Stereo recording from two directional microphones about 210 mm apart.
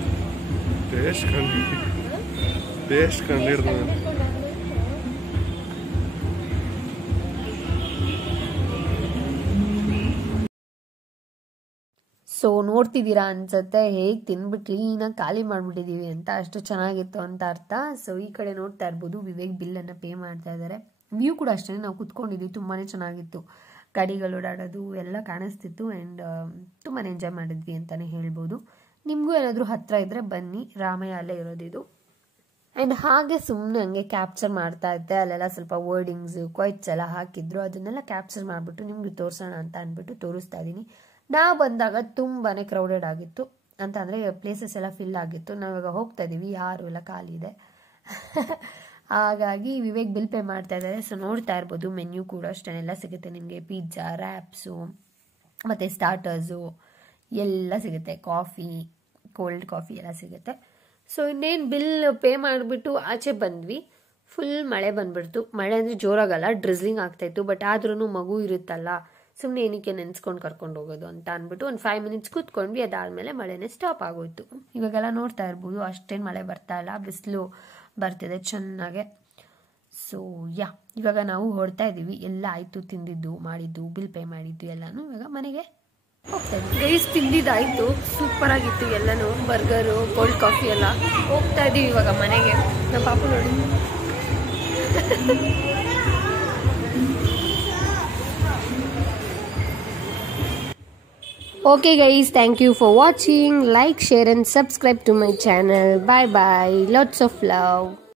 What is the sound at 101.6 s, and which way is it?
A woman's voice, 25° right (ahead or behind).